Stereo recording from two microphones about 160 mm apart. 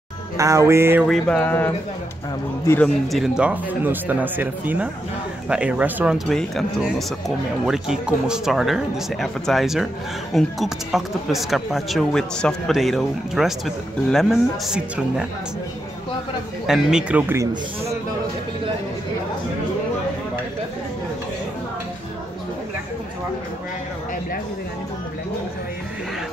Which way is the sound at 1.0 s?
Centre (ahead or behind).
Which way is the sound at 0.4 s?
20° right (ahead or behind).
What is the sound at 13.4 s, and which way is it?
Speech, centre (ahead or behind).